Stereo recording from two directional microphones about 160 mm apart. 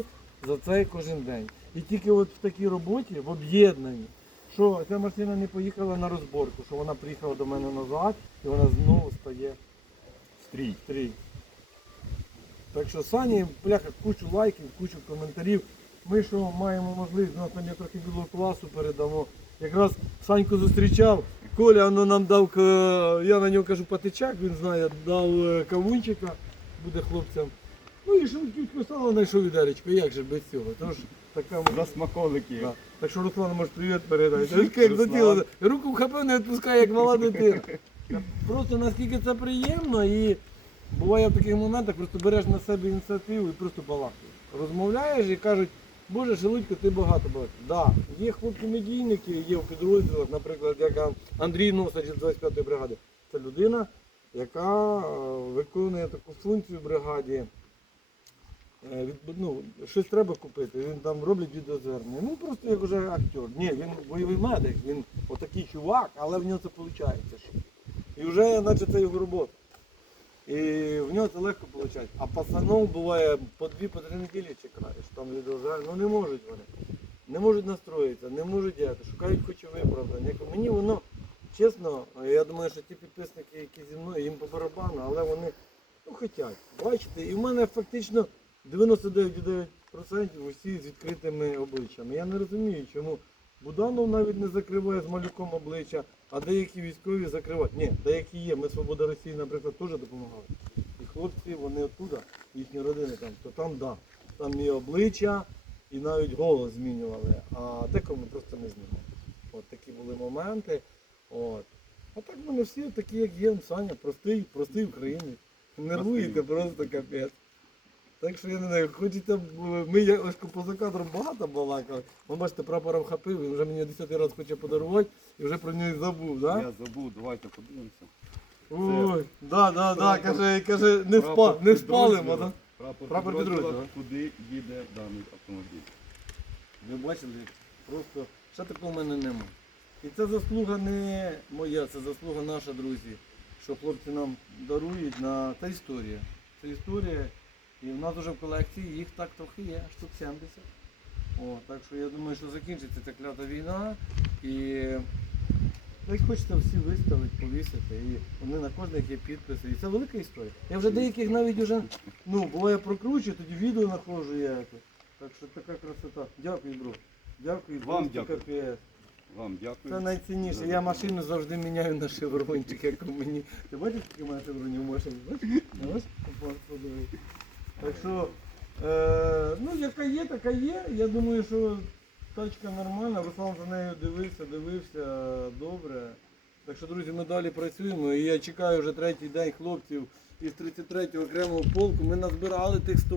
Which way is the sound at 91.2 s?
15° left (ahead or behind).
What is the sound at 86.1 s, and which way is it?
A man's voice, 15° left (ahead or behind).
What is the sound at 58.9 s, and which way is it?
Speech, 15° left (ahead or behind).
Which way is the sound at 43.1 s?
15° left (ahead or behind).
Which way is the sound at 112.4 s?
20° left (ahead or behind).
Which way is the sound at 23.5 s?
25° left (ahead or behind).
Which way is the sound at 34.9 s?
20° left (ahead or behind).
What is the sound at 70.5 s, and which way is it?
Speech, 20° left (ahead or behind).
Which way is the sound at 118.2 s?
15° left (ahead or behind).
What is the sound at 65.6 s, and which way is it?
Speech, 10° left (ahead or behind).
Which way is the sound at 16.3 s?
10° left (ahead or behind).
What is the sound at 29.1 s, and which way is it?
Speech, 20° left (ahead or behind).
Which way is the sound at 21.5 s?
15° left (ahead or behind).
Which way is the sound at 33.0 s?
15° left (ahead or behind).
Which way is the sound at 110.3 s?
20° left (ahead or behind).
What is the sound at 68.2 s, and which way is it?
Speech, 10° left (ahead or behind).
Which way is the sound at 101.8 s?
20° left (ahead or behind).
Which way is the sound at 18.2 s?
15° left (ahead or behind).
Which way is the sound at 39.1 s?
30° left (ahead or behind).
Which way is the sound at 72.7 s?
15° left (ahead or behind).